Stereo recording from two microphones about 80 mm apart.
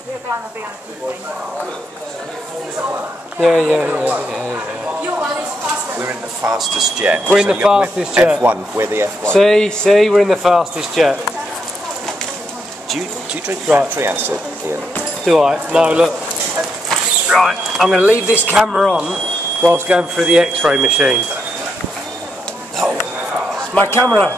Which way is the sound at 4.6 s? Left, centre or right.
Centre.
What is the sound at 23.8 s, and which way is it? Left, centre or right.
Speech, left.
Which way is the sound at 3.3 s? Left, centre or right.
Centre.